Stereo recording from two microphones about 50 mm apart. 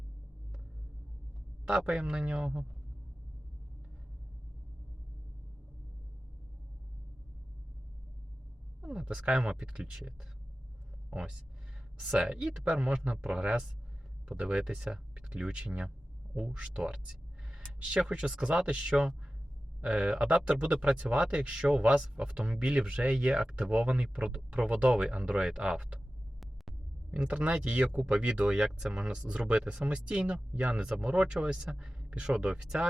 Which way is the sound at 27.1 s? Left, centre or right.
Right.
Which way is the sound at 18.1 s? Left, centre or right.
Right.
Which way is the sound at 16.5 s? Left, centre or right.
Right.